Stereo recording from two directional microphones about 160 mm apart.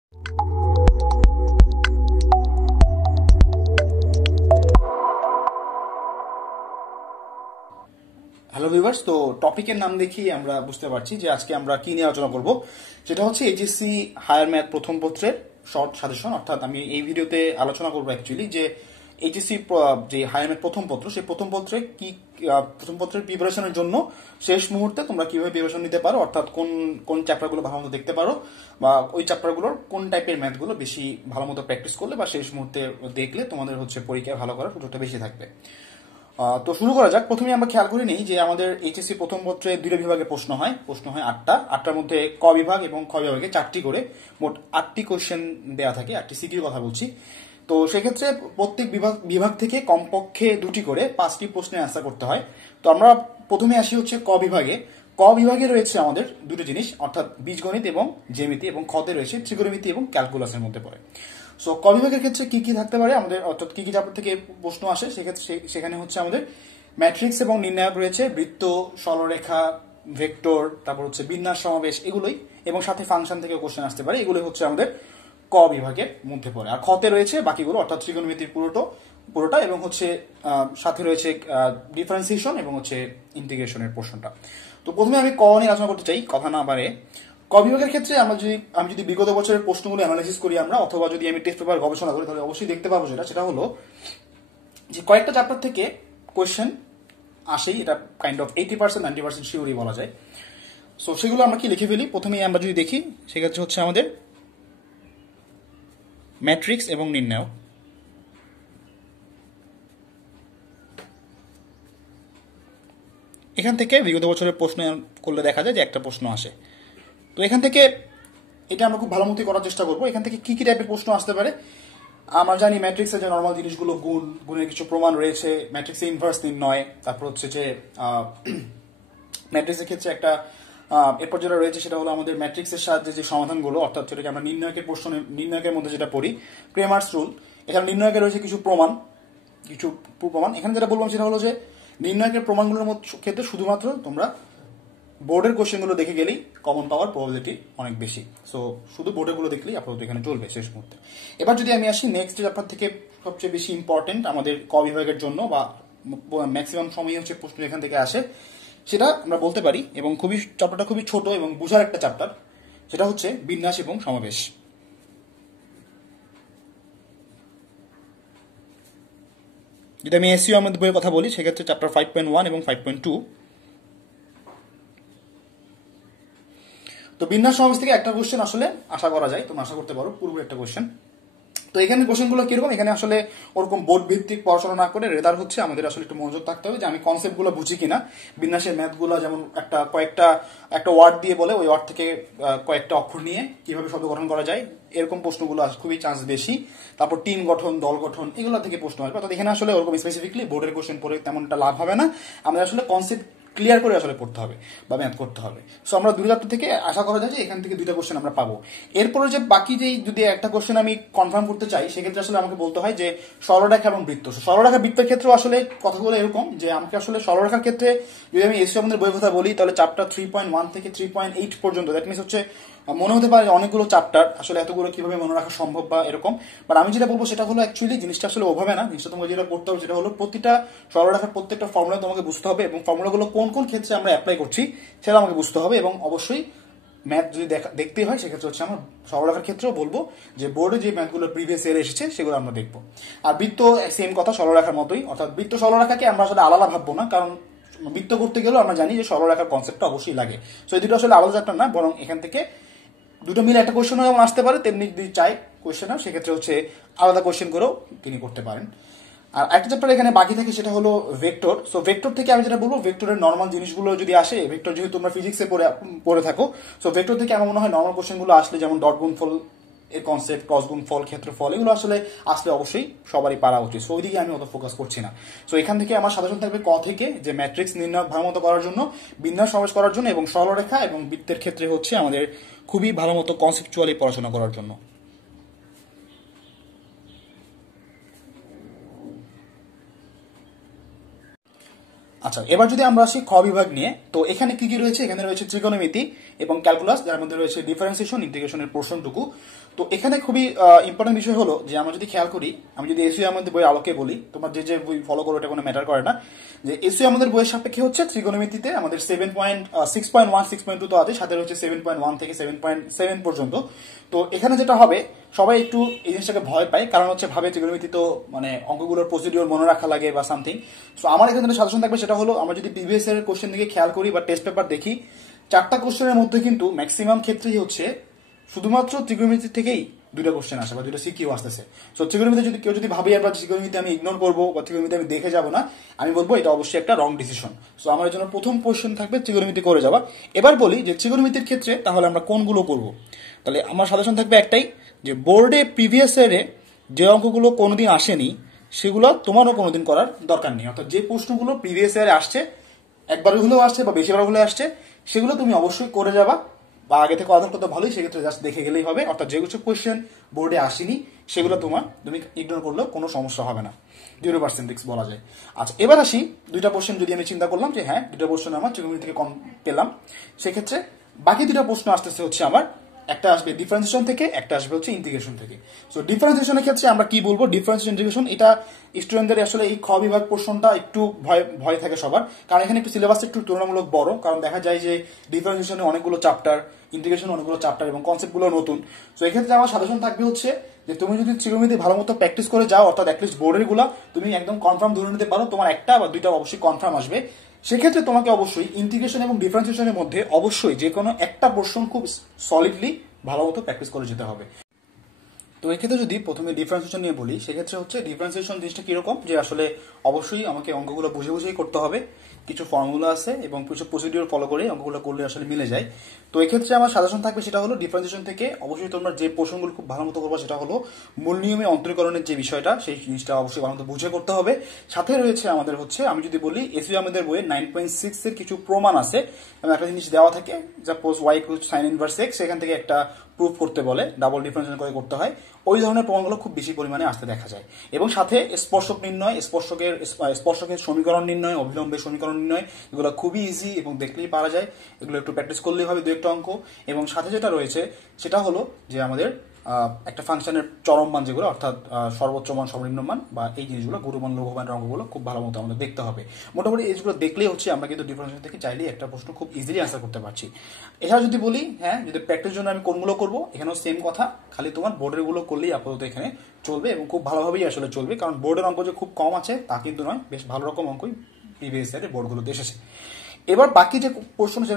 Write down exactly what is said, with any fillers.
Hello viewers, তো টপিকের নাম দেখি আমরা বুঝতে পারছি যে আজকে আমরা কি নিয়ে আলোচনা করব। সেটা হচ্ছে এইচএসসি হায়ার ম্যাথ প্রথম পত্রের শর্ট সাজেশন। অর্থাৎ আমি এই ভিডিওতে আলোচনা করবো অ্যাকচুয়ালি যে এইচএসসি যে হায়ার ম্যাথ প্রথম পত্র, সেই প্রথম পত্রে কি প্রথম পত্রের প্রিপারেশনের জন্য শেষ মুহূর্তে তোমরা কিভাবে প্রিপারেশন নিতে পারো, অর্থাৎ কোন কোন চ্যাপ্টারগুলো ভালো মতো দেখতে পারো বা ওই চ্যাপ্টারগুলোর কোন টাইপের ম্যাথগুলো বেশি ভালো মতো প্র্যাকটিস করলে বা শেষ মুহূর্তে দেখলে তোমাদের হচ্ছে পরীক্ষায় ভালো করার সুযোগটা বেশি থাকবে। তো শুরু করা যাক। প্রথমে আমরা খেয়াল করে নিই যে আমাদের এইচএসসি প্রথম পত্রে দুটো বিভাগে প্রশ্ন হয় প্রশ্ন হয় আটটা আটটার মধ্যে ক বিভাগ এবং খ বিভাগে চারটি করে মোট আটটি কোয়েশ্চেন দেওয়া থাকে, আটটি সিটির কথা বলছি। তো সেক্ষেত্রে প্রত্যেক বিভাগ বিভাগ থেকে কমপক্ষে দুটি করে পাঁচটি প্রশ্নের অ্যান্সার করতে হয়। তো আমরা প্রথমে আসি হচ্ছে ক বিভাগে। ক বিভাগে রয়েছে আমাদের দুটো জিনিস, অর্থাৎ বীজগণিত এবং জ্যামিতি, এবং খতে রয়েছে ত্রিকোণমিতি এবং ক্যালকুলাসের মধ্যে পড়ে। সো ক বিভাগের ক্ষেত্রে কি কি থাকতে পারে আমাদের, অর্থাৎ কি কি চ্যাপ্টার থেকে প্রশ্ন আসে সেক্ষেত্রে সেখানে হচ্ছে আমাদের ম্যাট্রিক্স এবং নির্ণায়ক রয়েছে, বৃত্ত, সরলরেখা, ভেক্টর, তারপর হচ্ছে বিন্যাস সমাবেশ, এগুলোই, এবং সাথে ফাংশন থেকে কোশ্চেন আসতে পারে। এগুলোই হচ্ছে আমাদের ক বিভাগের মধ্যে পড়ে। আর খতে রয়েছে বাকিগুলো, অর্থাৎ ত্রিকোণমিতির পুরোটা পুরোটা এবং হচ্ছে সাথে রয়েছে ডিফারেন্সিয়েশন এবং হচ্ছে ইন্টিগ্রেশনের পোর্শনটা। তো প্রথমে আমি ক নিয়ে আলোচনা করতে চাই কথা না বাড়ে। ক বিভাগের ক্ষেত্রে আমরা যদি আমি যদি বিগত বছরের প্রশ্নগুলো অ্যানালাইসিস করি আমরা, অথবা যদি আমি টেস্ট পেপার গবেষণা করি, তাহলে অবশ্যই দেখতে পাবো যেটা সেটা হলো যে কয়েকটা চ্যাপ্টার থেকে কোয়েশ্চেন আসেই, এটা kind of eighty percent ninety percent শিওরই বলা যায়। সো সেগুলো আমরা কি লিখে ফেলি। প্রথমে আমরা যদি দেখি সেক্ষেত্রে হচ্ছে আমাদের ম্যাট্রিক্স এবং নির্ণায়ক, এখান থেকে বিগত বছরের প্রশ্ন করলে দেখা যায় যে একটা প্রশ্ন আসে। তো এখান থেকে এটা আমরা খুব ভালো মতো করার চেষ্টা করবো। এখান থেকে কি কি টাইপের প্রশ্ন আসতে পারে আমরা জানি। ম্যাট্রিক্সের যে নর্মাল জিনিসগুলো, গুণ, গুণের কিছু প্রমাণ রয়েছে, ম্যাট্রিক্সের ইনভার্স নির্ণয়, তারপর হচ্ছে যে ম্যাট্রিক্সের ক্ষেত্রে একটা এরপর যেটা রয়েছে সেটা হলো আমাদের ম্যাট্রিক্সের সাহায্যে যে সমাধানগুলো, অর্থাৎ যেটাকে আমরা নির্ণায়কের প্রশ্ন নির্ণায়কের মধ্যে যেটা পড়ি ক্রেমার্স রুল। এখানে নির্ণায়কের রয়েছে কিছু প্রমাণ কিছু প্রমাণ এখানে যেটা বললাম সেটা হলো যে নির্ণায়কের প্রমাণগুলোর ক্ষেত্রে শুধুমাত্র তোমরা বোর্ডের কোশ্চেনগুলো দেখে গেলেই কমন পাওয়ার প্রবাবিলিটি অনেক বেশি। সো শুধু বোর্ডেরগুলো দেখলেই আপাতত এখানে চলবে শেষ মুহূর্তে। এবার যদি আমি আসি নেক্সট চ্যাপ্টার থেকে সবচেয়ে বেশি ইম্পর্টেন্ট আমাদের ক বিভাগের জন্য, বা ম্যাক্সিমাম সময় হচ্ছে প্রশ্ন এখান থেকে আসে, সেটা আমরা বলতে পারি, এবং খুবই চ্যাপ্টারটা খুবই ছোট এবং বুঝার একটা চ্যাপ্টার, সেটা হচ্ছে বিন্যাস এবং সমাবেশ। যদি আমি এসইও আমাদের বইয়ের কথা বলি সেক্ষেত্রে চ্যাপ্টার ফাইভ পয়েন্ট ওয়ান এবং ফাইভ পয়েন্ট টু। তো বিন্যাস সমাবেশ থেকে একটা কোশ্চেন আসলে আশা করা যায়, তোমরা আশা করতে পারো পুরোপুরি একটা কোশ্চেন। তো এখানে কোশ্চেনগুলো কিরকম, এখানে আসলে ওরকম বোর্ড ভিত্তিক পড়াশোনা না করে রেদার হচ্ছে আমাদের আসলে একটু মনোযোগ থাকতে হবে যে আমি কনসেপ্টগুলো বুঝি কিনা। বিন্যাসের ম্যাথগুলো যেমন একটা কয়েকটা একটা ওয়ার্ড দিয়ে বলে ওই ওয়ার্ড থেকে কয়েকটা অক্ষর নিয়ে কিভাবে শব্দ গঠন করা যায়, এরকম প্রশ্নগুলো খুবই চান্স বেশি। তারপর টিম গঠন, দল গঠন, এগুলো থেকে প্রশ্ন আসবে। অর্থাৎ এখানে আসলে ওরকম স্পেসিফিকলি বোর্ডের কোশ্চেন পড়ে তেমনটা লাভ হবে না, আমাদের আসলে কনসেপ্ট ক্লিয়ার করে আসলে পড়তে হবে বা ম্যাথ করতে হবে। সো আমরা দুই চ্যাপ্টার থেকে আশা করা যায় যে এখান থেকে দুইটা কোশ্চেন আমরা পাবো। এরপরে যে বাকি যে যদি একটা কোশ্চেন আমি কনফার্ম করতে চাই সেক্ষেত্রে আসলে আমাকে বলতে হয় যে সরলরেখা এবং বৃত্ত। সরলরেখা বৃত্তের ক্ষেত্রেও আসলে কথাগুলো এরকম যে আমাকে আসলে সরলরেখার ক্ষেত্রে যদি আমি এসইও আমাদের বইয়ের কথা বলি তাহলে চ্যাপ্টার থ্রি পয়েন্ট ওয়ান থেকে থ্রি পয়েন্ট এইট পর্যন্ত, দ্যাট মিনস হচ্ছে মনে হতে পারে অনেকগুলো চ্যাপ্টার, আসলে এতগুলো কিভাবে মনে রাখা সম্ভব বা এরকম। বাট আমি যেটা বলবো সেটা হলো অ্যাকচুয়ালি জিনিসটা আসলে ওভাবে না, জিনিসটা তোমাকে যেটা করতে হবে সেটা হলো প্রতিটা সরলরেখার প্রত্যেকটা ফর্মুলা তোমাকে বুঝতে হবে, এবং ফর্মুলাগুলো কোন কোন ক্ষেত্রে আমরা অ্যাপ্লাই করছি সেটা আমাকে বুঝতে হবে। এবং অবশ্যই ম্যাথ যদি দেখতেই হয় সেক্ষেত্রে হচ্ছে আমার সরলরেখার ক্ষেত্রেও বলবো যে বোর্ডে যে ম্যাথগুলো প্রিভিয়াস ইয়ার এসেছে সেগুলো আমরা দেখবো। আর বৃত্ত সেম কথা, সরলরেখার মতোই, অর্থাৎ বৃত্ত সরলরেখাকে আমরা আসলে আলাদা ভাববো না, কারণ বৃত্ত করতে গেলেও আমরা জানি যে সরলরেখার কনসেপ্টটা অবশ্যই লাগে। সো এই দুটো আসলে আলাদা চ্যাপ্টার না, বরং এখান থেকে দুটো মিলে একটা কোয়েশ্চেন যেমন আসতে পারে, তেমনি যদি চাই কোয়েশ্চেনও সেক্ষেত্রে হচ্ছে আলাদা কোয়েশ্চেন করেও তিনি করতে পারেন। আর একটা চ্যাপ্টার এখানে বাকি থাকে সেটা হলো ভেক্টর। সো ভেক্টর থেকে আমি যেটা বলবো, ভেক্টরের নর্মাল জিনিসগুলো যদি আসে, ভেক্টর যেহেতু তোমরা ফিজিক্সে পড়ে পড়ে থাকো, সো ভেক্টর থেকে আমার মনে হয় নর্মাল কোয়েশ্চেনগুলো আসলে, যেমন ডট গুণফল এর কনসেপ্ট, ক্রস গুণফল, ক্ষেত্রফল, এগুলো আসলে আসলে অবশ্যই সবারই পারা উচিত। সো ওইদিকে আমি অত ফোকাস করছি না। সো এখান থেকে আমার সাজেশন থাকবে ক থেকে, যে ম্যাট্রিক্স নির্ণয় ভালো মতো করার জন্য, বিন্যাস সমাবেশ করার জন্য, এবং সরলরেখা এবং বৃত্তের ক্ষেত্রে হচ্ছে আমাদের খুবই ভালো মতো কনসেপচুয়ালি পড়াশোনা করার জন্য। আচ্ছা, এবার যদি আমরা আসি খ বিভাগ নিয়ে, তো এখানে কি কি রয়েছে? এখানে রয়েছে ত্রিকোণমিতি এবং ক্যালকুলাস, যার মধ্যে রয়েছে ডিফারেন্সিয়েশন, ইন্টিগ্রেশনের পোর্শনটুকু। তো এখানে খুবই ইম্পর্টেন্ট বিষয় হলো যে আমরা যদি খেয়াল করি, আমি যদি এসইউ আমাদের বই আলোকে বলি, তোমার যে যে বই ফলো করো এটা কোনো ম্যাটার করে না, যে এসইউ আমাদের বইয়ের সাপেক্ষে হচ্ছে ত্রিকোণমিতিতে আমাদের seven point six point one six point two তো আছে, সাথে হচ্ছে সেভেন পয়েন্ট ওয়ান থেকে সেভেন পয়েন্ট সেভেন পর্যন্ত। তো এখানে যেটা হবে, সবাই একটু এই জিনিসটাকে ভয় পায়, কারণ হচ্ছে ভাবে ত্রিকোণমিতি তো মানে অঙ্কগুলোর প্রসিডিওর মনে রাখা লাগে বা সামথিং। সো আমার এখানে সাজেশন থাকবে সেটা হলো, আমরা যদি প্রিভিয়াস এর কোশ্চেন দিকে খেয়াল করি বা টেস্ট পেপার দেখি, চারটা কোশ্চেনের মধ্যে কিন্তু ম্যাক্সিমাম ক্ষেত্রেই হচ্ছে শুধুমাত্র ত্রিকোণমিতি থেকেই দুইটা কোশ্চেন আসে বা দুইটা সিকিউ আসতেছে। সো ত্রিকোণমিতি যদি কেউ যদি ভাবি আমরা ত্রিকোণমিতি আমি ইগনোর করবো বা ত্রিকোণমিতি আমি দেখে যাবো না, আমি বলবো এটা অবশ্যই একটা রং ডিসিশন। সো আমার জন্য প্রথম কোশ্চেন থাকবে ত্রিকোণমিতি করে যাওয়া। এবার বলি যে ত্রিকোণমিতির ক্ষেত্রে তাহলে আমরা কোনগুলো করবো, তাহলে আমার সাজেশন থাকবে একটাই, যে বোর্ডে প্রিভিয়াস ইয়ারে যে অঙ্কগুলো কোনোদিন আসেনি সেগুলো তোমারও কোনোদিন করার দরকার নেই। অর্থাৎ যে প্রশ্নগুলো প্রিভিয়াস ইয়ারে আসছে, একবার হলেও আসছে বা বেশিবার হলেও আসছে, সেগুলো তুমি অবশ্যই করে যাবা, বা আগে থেকে অধ্যয়ন করতে ভালোই, সেক্ষেত্রে জাস্ট দেখে গেলেই হবে। অর্থাৎ যেগুলো কোয়েশ্চেন বোর্ডে আসেনি সেগুলো তোমার তুমি ইগনোর করলেও কোনো সমস্যা হবে না, জিরো পার্সেন্ট রিস্ক বলা যায়। আচ্ছা, এবার আসি দুইটা কোয়েশ্চেন যদি আমি চিন্তা করলাম যে হ্যাঁ দুইটা কোয়েশ্চেন আমার ত্রিকোণমিতি থেকে কম পেলাম, সেক্ষেত্রে বাকি দুটা প্রশ্ন আসতেছে হচ্ছে আমার, একটা আসবে ডিফারেন্সিয়েশন থেকে, একটা আসবে হচ্ছে ইন্টিগ্রেশন থেকে। সো ডিফারেন্সিয়েশনের ক্ষেত্রে আমরা কি বলবো, ডিফারেন্সিয়েশন ইন্টিগ্রেশন, এটা স্টুডেন্টদের আসলে এই খ বিভাগ পোর্শনটা একটু ভয় ভয় থাকে সবার, কারণ এখানে একটু সিলেবাস একটু তুলনামূলক বড়, কারণ দেখা যায় যে ডিফারেন্সিয়েশনে অনেকগুলো চ্যাপ্টার, ইন্টিগ্রেশন অনেকগুলো চ্যাপ্টার এবং কনসেপ্টগুলো নতুন। সো এক্ষেত্রে আমার সাজেশন থাকবে হচ্ছে যে তুমি যদি ত্রিকোণমিতি ভালো মতো প্র্যাকটিস করে যাও, অর্থাৎ অ্যাটলিস্ট বোর্ডের গুলা তুমি একদম কনফার্ম ধরে নিতে পারো, তোমার একটা বা দুইটা অবশ্যই কনফার্ম আসবে। সেক্ষেত্রে তোমাকে অবশ্যই ইন্টিগ্রেশন এবং ডিফারেন্সিয়েশনের মধ্যে অবশ্যই যে কোনো একটা পোর্শন খুব সলিডলি ভালো মতো প্র্যাকটিস করে যেতে হবে। তো এক্ষেত্রে যদি প্রথমে ডিফারেন্সিয়েশন নিয়ে বলি, সেক্ষেত্রে হচ্ছে ডিফারেন্সিয়েশন জিনিসটা কিরকম, যে আসলে অবশ্যই আমাকে অঙ্কগুলো বুঝে বুঝেই করতে হবে, কিছু ফর্মুলা আছে এবং কিছু প্রসিডিওর ফলো করে অঙ্কগুলো করলে আসলে মিলে যায়। তো এক্ষেত্রে আমার সাজেশন থাকবে সেটা হলো ডিফারেন্সিয়েশন থেকে অবশ্যই তোমরা যে পোর্শনগুলো খুব ভালো মতো করবা সেটা হলো মূল নিয়মে অন্তরীকরণের যে বিষয়টা, সেই জিনিসটা অবশ্যই ভালো মতো বুঝে করতে হবে। সাথে রয়েছে আমাদের হচ্ছে, আমি যদি বলি এসইউ আমাদের বইয়ে নাইন পয়েন্ট সিক্স এর কিছু প্রমাণ আছে, এবং একটা জিনিস দেওয়া থাকে suppose Y equal to sign inverse x, সেখান থেকে একটা প্রুফ করতে বলে, ডাবল ডিফারেন্সিয়েশন করে করতে হয়, ওই ধরনের প্রমাণগুলো খুব বেশি পরিমাণে আসতে দেখা যায়। এবং সাথে স্পর্শক নির্ণয়, স্পর্শকের স্পর্শকের সমীকরণ নির্ণয়, অবিলম্বের সমীকরণ নির্ণয়, এগুলো খুবই ইজি এবং দেখলেই পারা যায়, এগুলো একটু প্র্যাকটিস করলেই হবে দু একটা অঙ্ক। এবং সাথে যেটা রয়েছে সেটা হলো যে আমাদের একটা ফাংশনের চরম মান যেগুলো, অর্থাৎ সর্বোচ্চ মান, সর্বনিম্ন মান, বা এই জিনিসগুলো গুরুমান লঘুমান অঙ্কগুলো খুব ভালো মতো আমাদের দেখতে হবে। মোটামুটি এইগুলো দেখলেই হচ্ছে আমরা কিন্তু ডিফারেন্সিয়েশন থেকে চাইলেই একটা প্রশ্ন খুব ইজিলি আনসার করতে পারছি। এছাড়া যদি বলি হ্যাঁ যদি প্র্যাকটিসের জন্য আমি কোনগুলো করবো, এখানেও সেম কথা, খালি তোমার বোর্ডের গুলো করলেই আপাতত এখানে চলবে এবং খুব ভালোভাবেই আসলে চলবে, কারণ বোর্ডের অঙ্ক যে খুব কম আছে তা কিন্তু নয়, বেশ ভালো রকম অঙ্কই প্রিভিয়াস ইয়ারে বোর্ডগুলোতে এসেছে। এবার বাকি যে প্রশ্ন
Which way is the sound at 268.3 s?
5° right (ahead or behind).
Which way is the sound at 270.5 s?
5° right (ahead or behind).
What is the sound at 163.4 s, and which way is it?
Speech, 40° right (ahead or behind).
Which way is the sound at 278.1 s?
25° right (ahead or behind).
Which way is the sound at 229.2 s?
25° right (ahead or behind).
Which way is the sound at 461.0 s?
20° right (ahead or behind).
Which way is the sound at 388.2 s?
10° right (ahead or behind).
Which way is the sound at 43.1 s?
30° right (ahead or behind).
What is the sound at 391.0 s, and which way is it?
Speech, 15° right (ahead or behind).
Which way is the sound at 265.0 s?
25° right (ahead or behind).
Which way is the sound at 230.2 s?
10° right (ahead or behind).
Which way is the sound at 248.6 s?
10° right (ahead or behind).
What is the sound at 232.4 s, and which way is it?
Speech, 10° right (ahead or behind).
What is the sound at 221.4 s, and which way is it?
Speech, 10° right (ahead or behind).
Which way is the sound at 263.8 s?
5° right (ahead or behind).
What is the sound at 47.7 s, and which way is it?
Speech, 10° right (ahead or behind).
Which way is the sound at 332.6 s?
30° right (ahead or behind).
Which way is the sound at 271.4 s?
20° right (ahead or behind).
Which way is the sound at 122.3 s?
10° right (ahead or behind).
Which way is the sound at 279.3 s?
10° right (ahead or behind).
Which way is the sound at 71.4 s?
30° right (ahead or behind).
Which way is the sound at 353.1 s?
30° right (ahead or behind).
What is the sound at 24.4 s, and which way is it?
Speech, 10° right (ahead or behind).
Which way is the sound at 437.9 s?
10° right (ahead or behind).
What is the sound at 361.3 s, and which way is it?
Speech, centre (ahead or behind).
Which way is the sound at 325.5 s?
25° right (ahead or behind).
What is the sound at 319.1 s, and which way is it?
A man's voice, 15° right (ahead or behind).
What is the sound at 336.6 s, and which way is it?
Speech, centre (ahead or behind).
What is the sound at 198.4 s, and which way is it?
Speech, 20° right (ahead or behind).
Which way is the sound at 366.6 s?
25° right (ahead or behind).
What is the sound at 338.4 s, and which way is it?
A man's voice, 30° right (ahead or behind).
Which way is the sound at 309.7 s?
20° right (ahead or behind).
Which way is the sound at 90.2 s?
35° right (ahead or behind).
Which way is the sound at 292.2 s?
25° right (ahead or behind).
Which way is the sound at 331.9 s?
10° right (ahead or behind).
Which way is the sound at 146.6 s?
25° right (ahead or behind).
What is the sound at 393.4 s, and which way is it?
Speech, 10° right (ahead or behind).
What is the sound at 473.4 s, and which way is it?
Speech, 10° right (ahead or behind).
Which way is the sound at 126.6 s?
15° right (ahead or behind).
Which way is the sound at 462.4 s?
15° right (ahead or behind).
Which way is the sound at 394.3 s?
25° right (ahead or behind).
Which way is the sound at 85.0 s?
30° right (ahead or behind).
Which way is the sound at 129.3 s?
10° right (ahead or behind).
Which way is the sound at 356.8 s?
Centre (ahead or behind).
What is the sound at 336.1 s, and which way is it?
Speech, 10° right (ahead or behind).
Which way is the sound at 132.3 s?
25° right (ahead or behind).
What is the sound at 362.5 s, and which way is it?
Speech, 30° right (ahead or behind).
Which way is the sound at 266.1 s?
10° right (ahead or behind).